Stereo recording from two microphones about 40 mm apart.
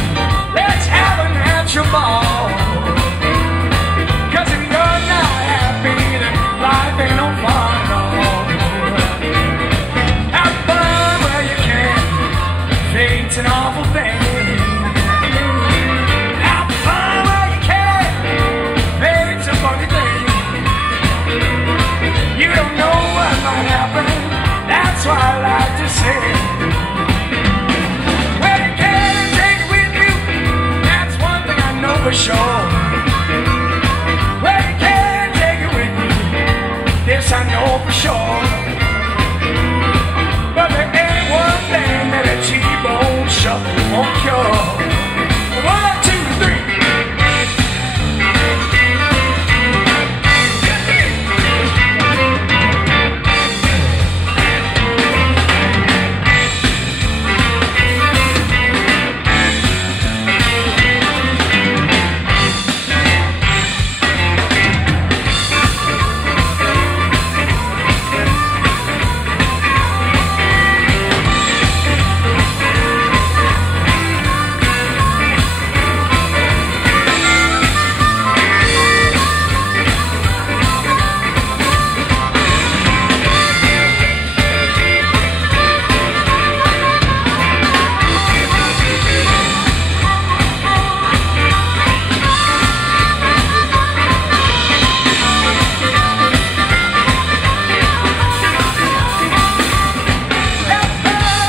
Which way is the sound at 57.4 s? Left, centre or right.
Right.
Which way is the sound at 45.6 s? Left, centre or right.
Right.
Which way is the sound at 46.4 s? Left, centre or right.
Right.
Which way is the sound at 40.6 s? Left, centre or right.
Right.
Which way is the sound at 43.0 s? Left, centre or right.
Right.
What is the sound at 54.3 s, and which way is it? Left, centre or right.
Music, centre.